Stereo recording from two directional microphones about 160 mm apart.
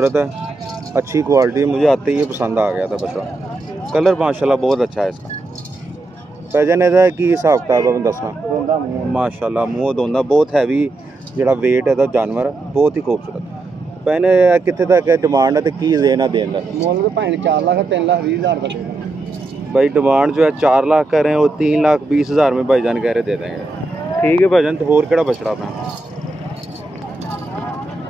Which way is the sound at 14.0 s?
10° right (ahead or behind).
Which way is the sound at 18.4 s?
90° right.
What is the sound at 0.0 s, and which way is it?
A man's voice, 15° right (ahead or behind).